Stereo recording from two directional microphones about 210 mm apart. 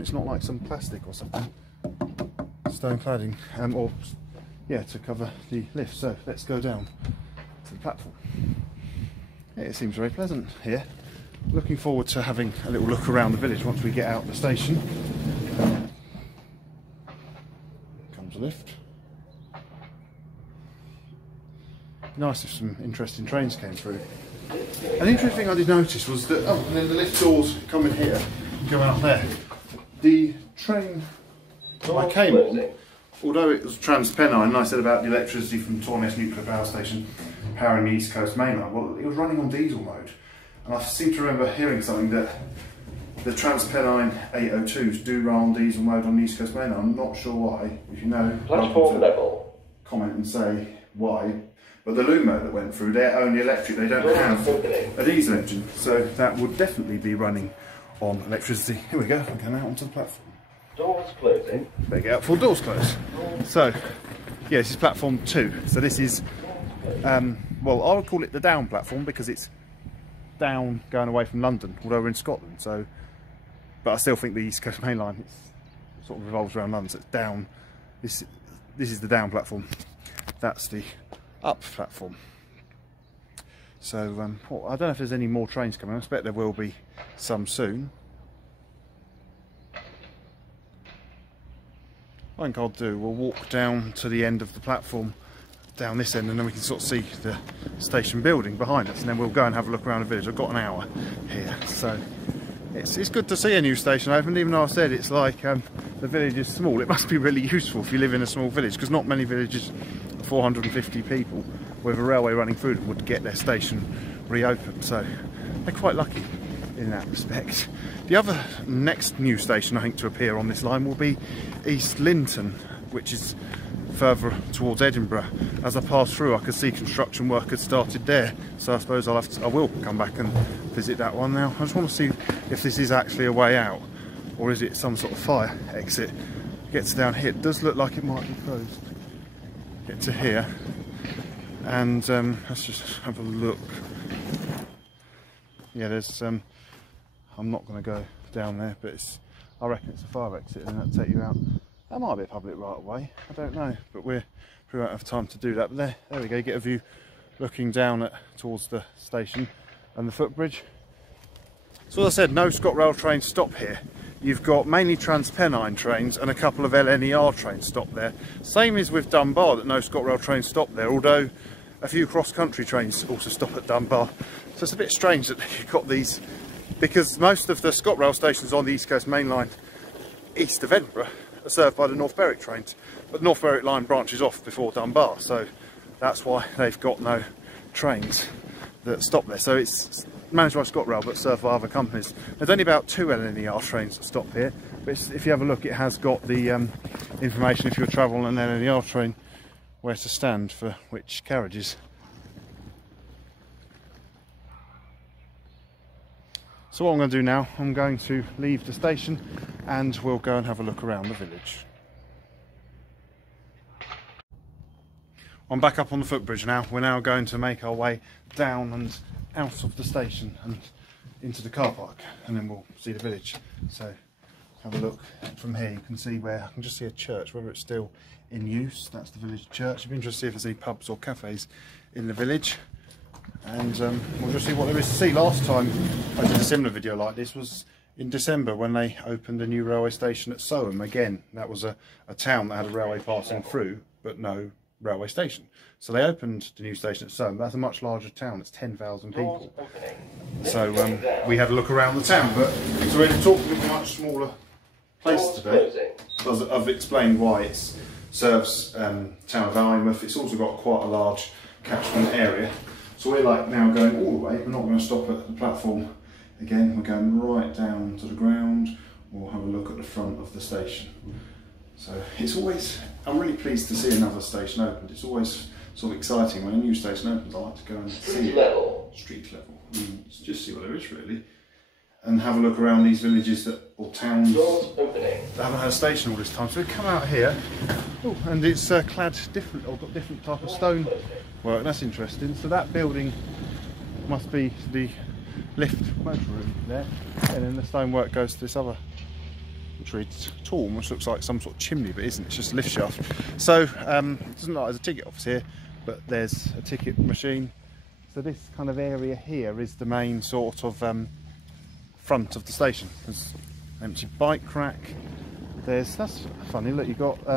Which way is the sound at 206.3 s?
15° right (ahead or behind).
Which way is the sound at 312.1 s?
Centre (ahead or behind).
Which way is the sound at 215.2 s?
5° right (ahead or behind).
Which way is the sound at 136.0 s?
10° left (ahead or behind).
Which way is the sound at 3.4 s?
Centre (ahead or behind).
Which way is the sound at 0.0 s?
5° right (ahead or behind).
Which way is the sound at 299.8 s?
5° right (ahead or behind).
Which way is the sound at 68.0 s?
15° left (ahead or behind).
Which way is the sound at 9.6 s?
Centre (ahead or behind).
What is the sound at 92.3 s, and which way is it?
Speech, 10° right (ahead or behind).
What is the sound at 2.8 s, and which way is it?
Speech, 15° right (ahead or behind).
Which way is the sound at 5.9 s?
20° right (ahead or behind).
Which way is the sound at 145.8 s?
5° left (ahead or behind).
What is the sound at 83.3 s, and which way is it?
Speech, centre (ahead or behind).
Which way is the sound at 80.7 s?
5° right (ahead or behind).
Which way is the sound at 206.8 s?
Centre (ahead or behind).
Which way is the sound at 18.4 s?
30° right (ahead or behind).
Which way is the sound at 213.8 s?
65° left (ahead or behind).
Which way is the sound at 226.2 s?
5° right (ahead or behind).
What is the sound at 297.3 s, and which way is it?
Speech, 5° right (ahead or behind).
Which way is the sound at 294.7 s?
10° right (ahead or behind).